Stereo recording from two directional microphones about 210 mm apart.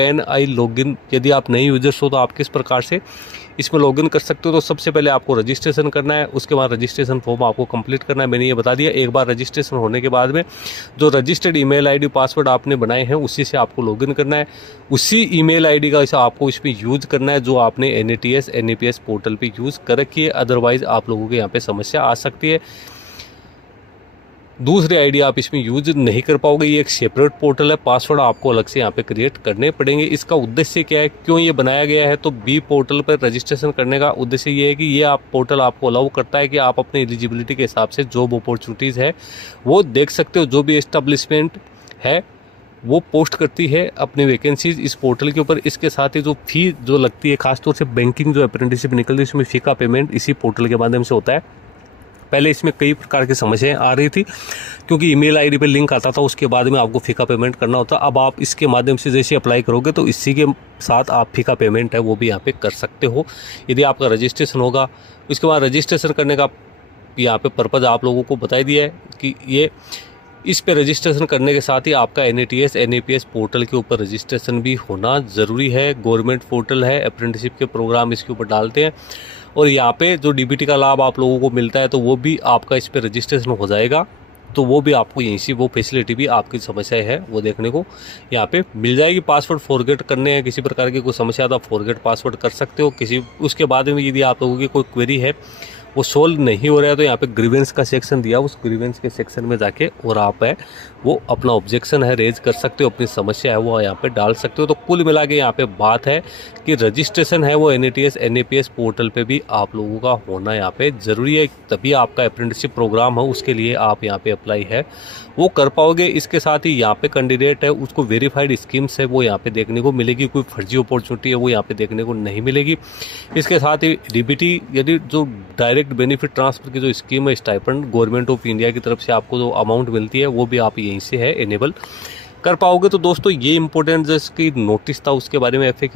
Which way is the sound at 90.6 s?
25° left (ahead or behind).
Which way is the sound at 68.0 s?
20° left (ahead or behind).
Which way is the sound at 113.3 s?
25° left (ahead or behind).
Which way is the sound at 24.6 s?
20° left (ahead or behind).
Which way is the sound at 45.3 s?
20° left (ahead or behind).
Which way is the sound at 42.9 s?
25° left (ahead or behind).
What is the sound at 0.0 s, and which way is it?
A man's voice, 20° left (ahead or behind).